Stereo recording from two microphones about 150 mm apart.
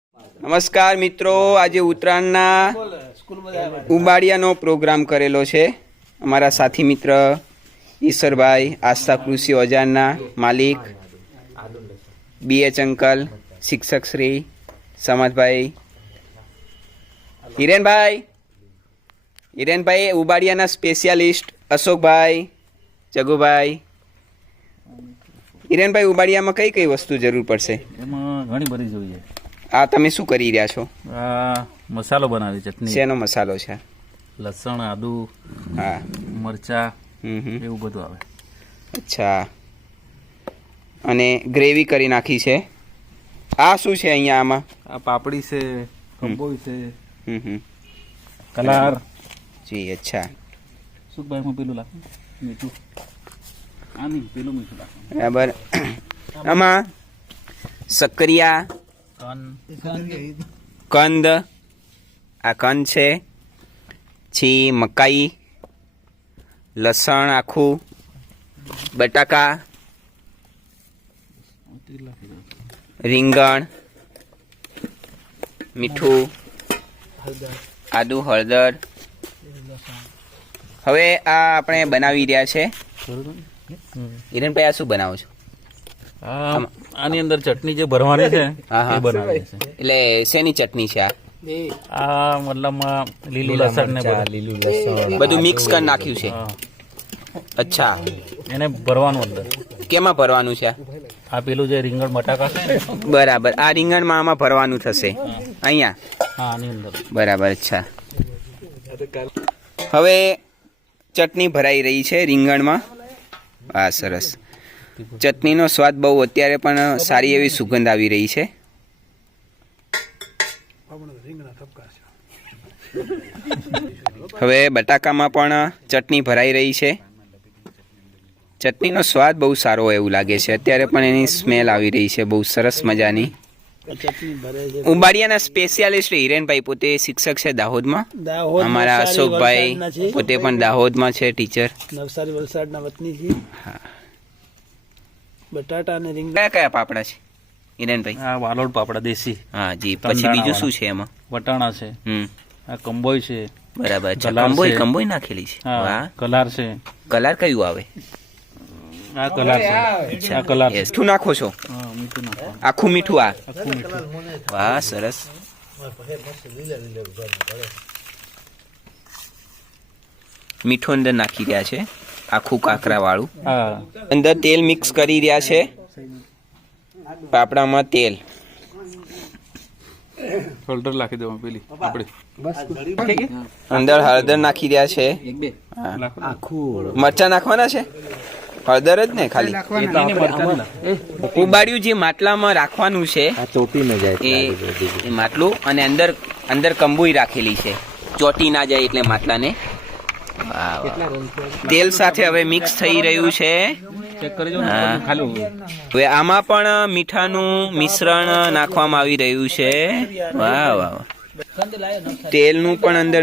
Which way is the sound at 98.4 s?
15° left (ahead or behind).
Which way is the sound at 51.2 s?
45° right (ahead or behind).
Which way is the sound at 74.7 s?
90° left.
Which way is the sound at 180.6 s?
20° left (ahead or behind).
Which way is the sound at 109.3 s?
10° left (ahead or behind).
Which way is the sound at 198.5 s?
5° right (ahead or behind).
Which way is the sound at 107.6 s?
20° left (ahead or behind).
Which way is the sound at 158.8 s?
15° left (ahead or behind).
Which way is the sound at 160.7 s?
10° left (ahead or behind).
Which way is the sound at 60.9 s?
35° left (ahead or behind).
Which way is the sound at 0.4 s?
5° left (ahead or behind).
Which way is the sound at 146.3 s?
5° left (ahead or behind).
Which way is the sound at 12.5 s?
5° left (ahead or behind).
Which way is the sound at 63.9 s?
30° left (ahead or behind).